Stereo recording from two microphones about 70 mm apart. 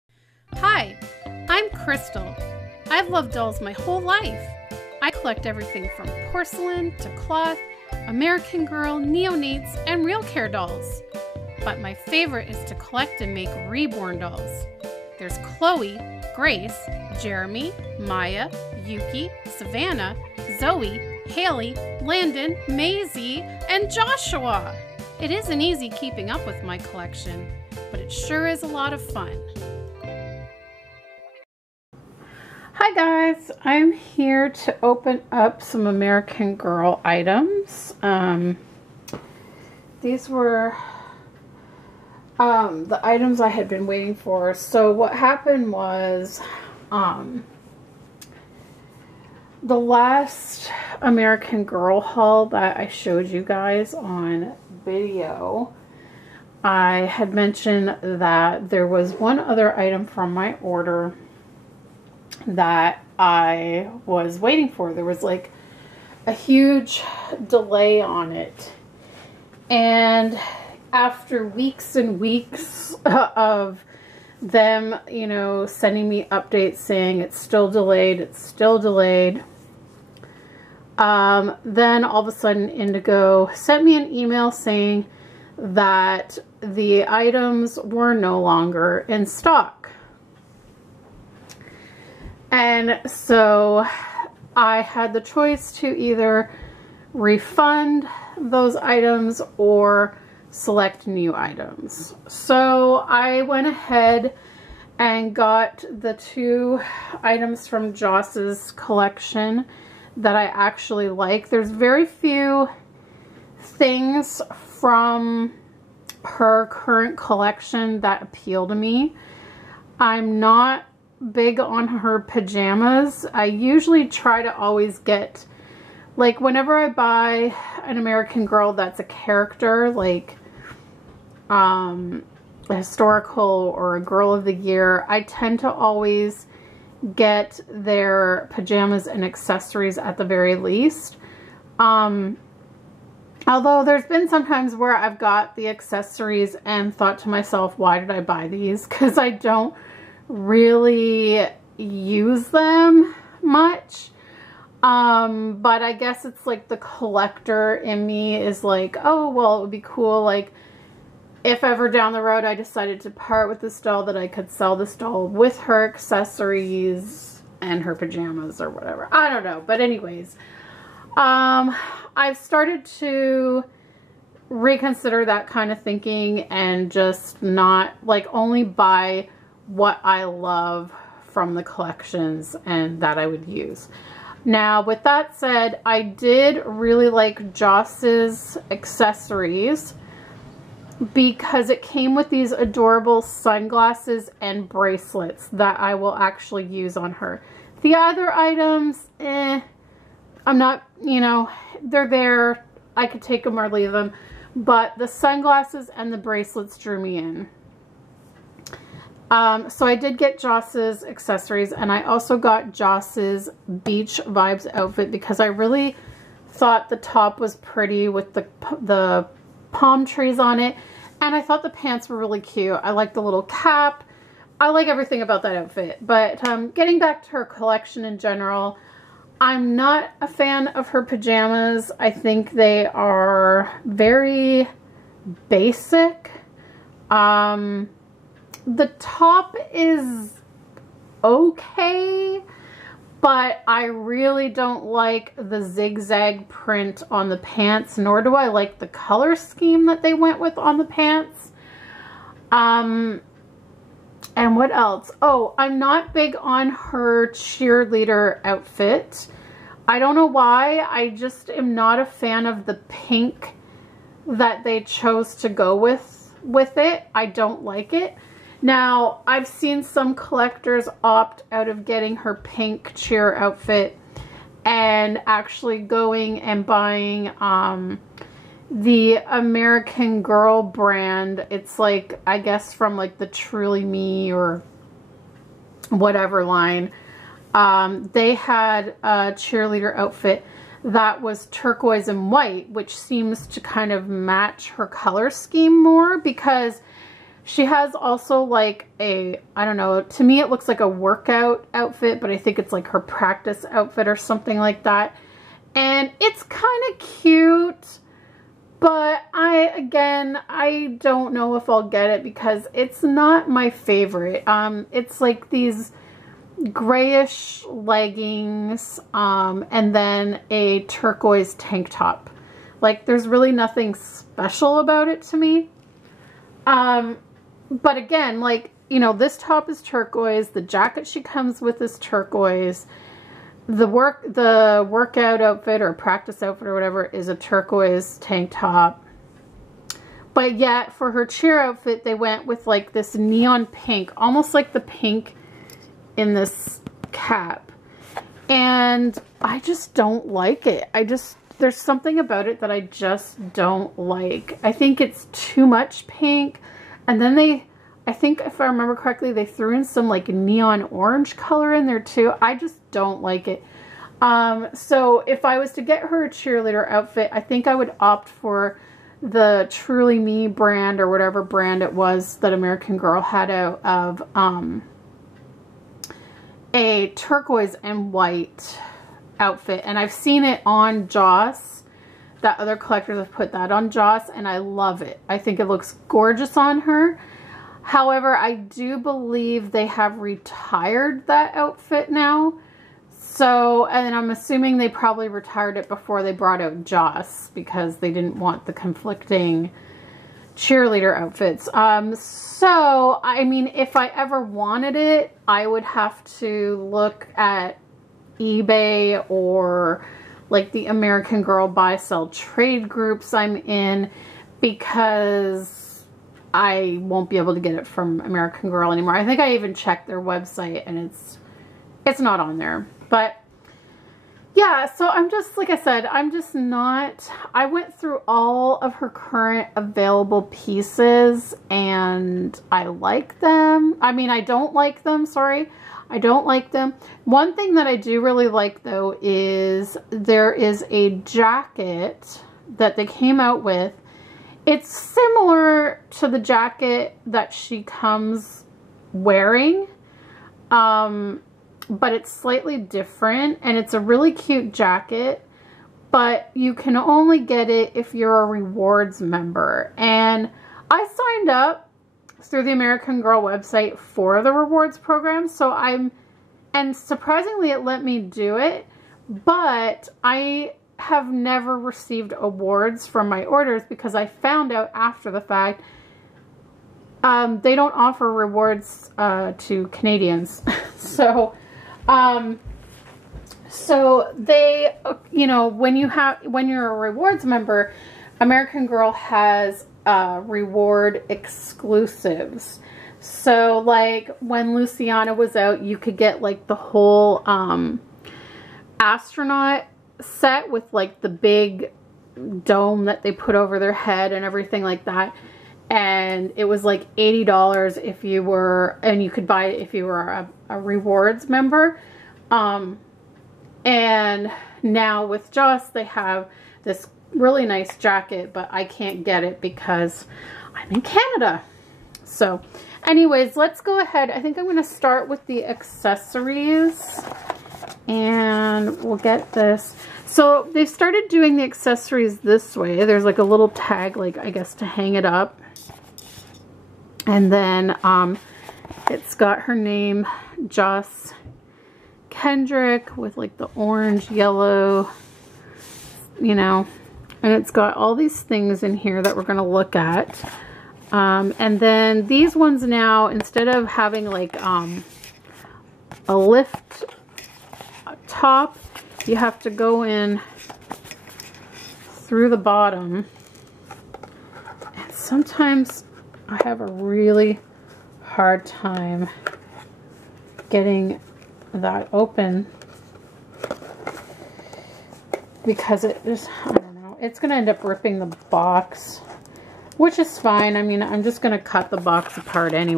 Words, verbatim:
Hi, I'm Crystal. I've loved dolls my whole life. I collect everything from porcelain to cloth, American Girl, neonates, and real care dolls. But my favorite is to collect and make reborn dolls. There's Chloe, Grace, Jeremy, Maya, Yuki, Savannah, Zoe, Haley, Landon, Maisie, and Joshua. It isn't easy keeping up with my collection, but it sure is a lot of fun. Hi guys, I'm here to open up some American Girl items. Um, these were um, the items I had been waiting for. So what happened was um, the last American Girl haul that I showed you guys on video, I had mentioned that there was one other item from my order that I was waiting for. There was like a huge delay on it, and after weeks and weeks of them, you know, sending me updates saying it's still delayed, it's still delayed, um, then all of a sudden Indigo sent me an email saying that the items were no longer in stock. And so I had the choice to either refund those items or select new items. So I went ahead and got the two items from Joss's collection that I actually like. There's very few things from her current collection that appeal to me. I'm not big on her pajamas. I usually try to always get, like, whenever I buy an American Girl that's a character, like um, a historical or a Girl of the Year, I tend to always get their pajamas and accessories at the very least. Um, although there's been sometimes where I've got the accessories and thought to myself, why did I buy these? Because I don't really use them much. Um, but I guess it's like the collector in me is like, oh, well, it would be cool, like, if ever down the road I decided to part with this doll, that I could sell this doll with her accessories and her pajamas or whatever. I don't know. But anyways, um, I've started to reconsider that kind of thinking and just not, like, only buy what I love from the collections and that I would use. Now, with that said, I did really like Joss's accessories because it came with these adorable sunglasses and bracelets that I will actually use on her. The other items, eh, I'm not, you know, they're there. I could take them or leave them. But the sunglasses and the bracelets drew me in. Um, so I did get Joss's accessories, and I also got Joss's Beach Vibes outfit because I really thought the top was pretty with the, the palm trees on it. And I thought the pants were really cute. I like the little cap. I like everything about that outfit. But um, getting back to her collection in general, I'm not a fan of her pajamas. I think they are very basic. Um, the top is okay, but I really don't like the zigzag print on the pants, nor do I like the color scheme that they went with on the pants. Um, and what else? Oh, I'm not big on her cheerleader outfit. I don't know why. I just am not a fan of the pink that they chose to go with with it. I don't like it. Now, I've seen some collectors opt out of getting her pink cheer outfit and actually going and buying um, the American Girl brand. It's like, I guess from like the Truly Me or whatever line. Um, they had a cheerleader outfit that was turquoise and white, which seems to kind of match her color scheme more, because she has also like a, I don't know, to me it looks like a workout outfit, but I think it's like her practice outfit or something like that. And it's kind of cute, But I, again, I don't know if I'll get it because it's not my favorite. Um, it's like these grayish leggings, um, and then a turquoise tank top. Like, there's really nothing special about it to me. Um, but again, like, you know, this top is turquoise. The jacket she comes with is turquoise. The work, the workout outfit or practice outfit or whatever is a turquoise tank top. But yet for her cheer outfit, they went with like this neon pink, almost like the pink in this cap. And I just don't like it. I just, there's something about it that I just don't like. I think it's too much pink. And then they, I think if I remember correctly, they threw in some like neon orange color in there too. I just don't like it. Um, so if I was to get her a cheerleader outfit, I think I would opt for the Truly Me brand or whatever brand it was that American Girl had out of um, a turquoise and white outfit. And I've seen it on Joss. That other collectors have put that on Joss and I love it. I think it looks gorgeous on her. However, I do believe they have retired that outfit now. So, and I'm assuming they probably retired it before they brought out Joss because they didn't want the conflicting cheerleader outfits. Um, so, I mean, if I ever wanted it, I would have to look at eBay or like the American Girl buy sell trade groups I'm in, because I won't be able to get it from American Girl anymore. I think I even checked their website and it's it's not on there. But yeah, so I'm just, like I said, I'm just not, I went through all of her current available pieces and I like them. I mean, I don't like them, sorry. I don't like them. One thing that I do really like though is there is a jacket that they came out with. It's similar to the jacket that she comes wearing, um, but it's slightly different, and it's a really cute jacket, but you can only get it if you're a rewards member. And I signed up through the American Girl website for the rewards program, so I'm, and surprisingly it let me do it, but I have never received awards from my orders because I found out after the fact um, they don't offer rewards uh, to Canadians. so um, so they, you know, when you have, when you're a rewards member, American Girl has uh, reward exclusives. So like when Luciana was out, you could get like the whole um, astronaut set with like the big dome that they put over their head and everything like that, and it was like eighty dollars if you were, and you could buy it if you were a, a rewards member. Um and now with Joss they have this really nice jacket, but I can't get it because I'm in Canada. So anyways, let's go ahead. I think I'm going to start with the accessories and we'll get this. So they've started doing the accessories this way. There's like a little tag, like I guess to hang it up. And then um, it's got her name, Joss Kendrick, with like the orange, yellow, you know, and it's got all these things in here that we're going to look at. Um, and then these ones now, instead of having like um, a lift top, you have to go in through the bottom. And sometimes I have a really hard time getting that open because it just, I don't know, it's going to end up ripping the box, which is fine. I mean, I'm just going to cut the box apart anyway.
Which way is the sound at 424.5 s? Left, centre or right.
Left.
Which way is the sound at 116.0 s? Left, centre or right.
Left.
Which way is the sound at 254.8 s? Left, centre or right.
Left.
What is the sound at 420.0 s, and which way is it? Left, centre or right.
Speech, left.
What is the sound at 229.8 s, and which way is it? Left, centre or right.
A woman's voice, left.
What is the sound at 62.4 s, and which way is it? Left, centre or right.
A woman's voice, left.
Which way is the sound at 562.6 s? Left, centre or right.
Left.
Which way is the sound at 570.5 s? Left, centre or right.
Left.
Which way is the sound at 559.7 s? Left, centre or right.
Left.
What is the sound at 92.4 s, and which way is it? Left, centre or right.
A woman's voice, left.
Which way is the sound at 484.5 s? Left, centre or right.
Left.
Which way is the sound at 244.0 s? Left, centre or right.
Left.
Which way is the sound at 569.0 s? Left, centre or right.
Left.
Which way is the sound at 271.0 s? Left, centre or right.
Left.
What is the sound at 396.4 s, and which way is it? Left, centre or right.
A woman's voice, left.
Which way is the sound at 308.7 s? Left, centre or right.
Left.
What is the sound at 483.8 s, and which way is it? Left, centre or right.
A woman's voice, left.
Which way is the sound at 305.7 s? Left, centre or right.
Left.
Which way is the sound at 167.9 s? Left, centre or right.
Left.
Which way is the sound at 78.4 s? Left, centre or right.
Left.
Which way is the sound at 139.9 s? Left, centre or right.
Left.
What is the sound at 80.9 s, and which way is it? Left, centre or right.
A woman's voice, left.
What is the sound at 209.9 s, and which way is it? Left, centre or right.
A woman's voice, left.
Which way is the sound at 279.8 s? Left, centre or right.
Left.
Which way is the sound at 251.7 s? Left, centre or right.
Left.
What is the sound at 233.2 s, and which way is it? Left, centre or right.
A woman's voice, left.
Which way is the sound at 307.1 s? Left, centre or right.
Left.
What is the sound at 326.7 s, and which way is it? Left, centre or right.
A woman's voice, left.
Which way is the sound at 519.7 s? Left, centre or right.
Left.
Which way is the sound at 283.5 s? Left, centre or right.
Left.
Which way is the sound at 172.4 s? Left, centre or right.
Left.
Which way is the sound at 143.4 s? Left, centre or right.
Left.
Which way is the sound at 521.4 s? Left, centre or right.
Left.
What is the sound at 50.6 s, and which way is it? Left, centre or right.
A woman's voice, left.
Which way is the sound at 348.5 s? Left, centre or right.
Left.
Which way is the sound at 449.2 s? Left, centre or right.
Left.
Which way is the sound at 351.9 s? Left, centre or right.
Left.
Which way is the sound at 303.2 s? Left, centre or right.
Left.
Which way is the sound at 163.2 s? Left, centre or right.
Left.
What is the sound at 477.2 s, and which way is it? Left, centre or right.
A woman's voice, left.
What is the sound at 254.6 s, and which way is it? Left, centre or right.
A woman's voice, left.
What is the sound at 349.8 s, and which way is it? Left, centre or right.
Speech, left.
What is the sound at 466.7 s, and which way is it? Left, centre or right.
A woman's voice, left.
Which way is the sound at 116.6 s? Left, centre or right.
Left.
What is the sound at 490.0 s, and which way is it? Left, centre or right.
A woman's voice, left.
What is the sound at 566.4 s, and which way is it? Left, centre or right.
A woman's voice, left.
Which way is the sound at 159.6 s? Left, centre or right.
Left.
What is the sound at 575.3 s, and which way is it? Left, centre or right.
Speech, left.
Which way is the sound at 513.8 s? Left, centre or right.
Left.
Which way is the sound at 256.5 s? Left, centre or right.
Left.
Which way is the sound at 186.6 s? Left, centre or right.
Left.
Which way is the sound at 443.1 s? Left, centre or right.
Left.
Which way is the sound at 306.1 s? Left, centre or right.
Left.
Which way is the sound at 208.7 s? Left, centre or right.
Left.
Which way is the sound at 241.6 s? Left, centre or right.
Left.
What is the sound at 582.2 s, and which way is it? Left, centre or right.
Speech, centre.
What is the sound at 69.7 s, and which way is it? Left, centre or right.
A woman's voice, left.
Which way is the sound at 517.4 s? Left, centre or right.
Left.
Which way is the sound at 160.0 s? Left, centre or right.
Left.